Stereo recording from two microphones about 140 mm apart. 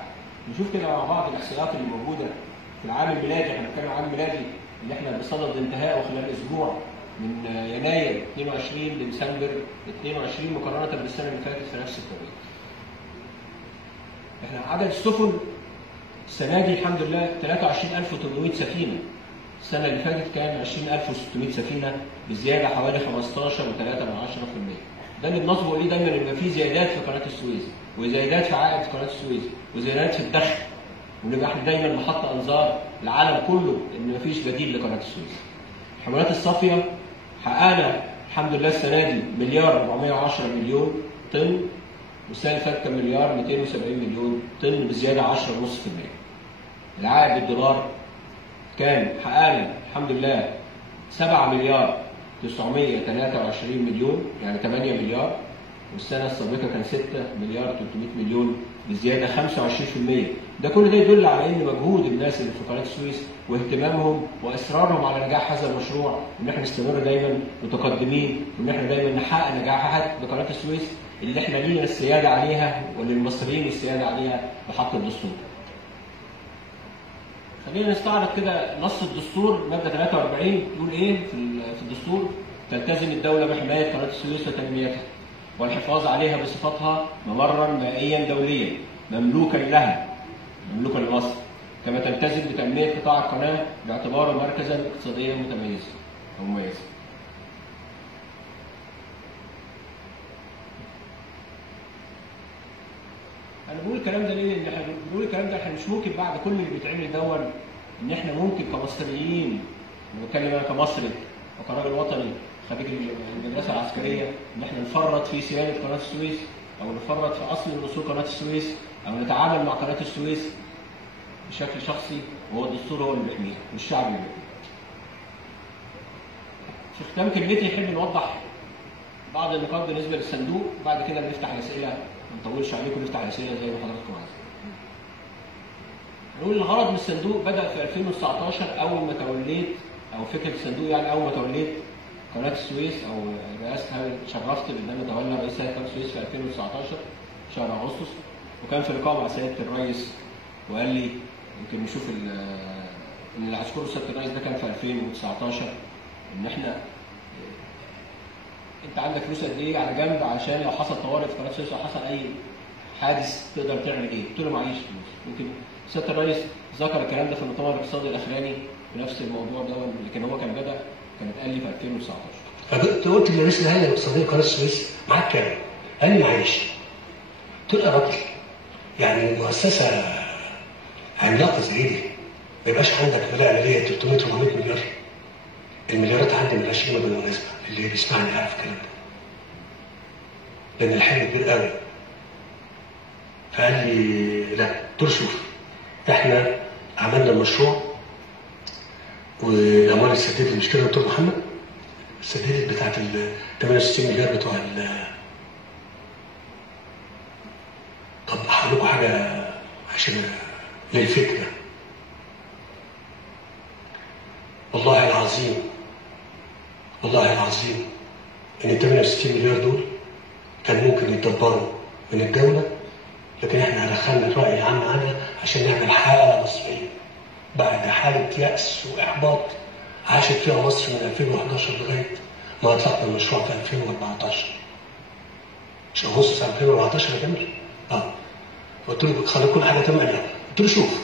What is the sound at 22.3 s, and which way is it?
A man's voice, 45° left (ahead or behind).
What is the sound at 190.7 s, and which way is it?
A man's voice, 45° left (ahead or behind).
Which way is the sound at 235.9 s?
45° left (ahead or behind).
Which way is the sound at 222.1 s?
50° left (ahead or behind).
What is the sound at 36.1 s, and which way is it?
A man's voice, 45° left (ahead or behind).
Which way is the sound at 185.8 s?
45° left (ahead or behind).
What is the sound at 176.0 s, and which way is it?
A man's voice, 40° left (ahead or behind).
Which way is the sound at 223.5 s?
45° left (ahead or behind).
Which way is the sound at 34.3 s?
45° left (ahead or behind).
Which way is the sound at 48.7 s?
45° left (ahead or behind).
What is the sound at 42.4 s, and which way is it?
A man's voice, 45° left (ahead or behind).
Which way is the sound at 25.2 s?
45° left (ahead or behind).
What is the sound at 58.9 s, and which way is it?
A man's voice, 45° left (ahead or behind).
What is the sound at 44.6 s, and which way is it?
A man's voice, 45° left (ahead or behind).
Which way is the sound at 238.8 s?
45° left (ahead or behind).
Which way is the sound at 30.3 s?
45° left (ahead or behind).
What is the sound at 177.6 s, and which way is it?
A man's voice, 45° left (ahead or behind).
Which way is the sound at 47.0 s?
45° left (ahead or behind).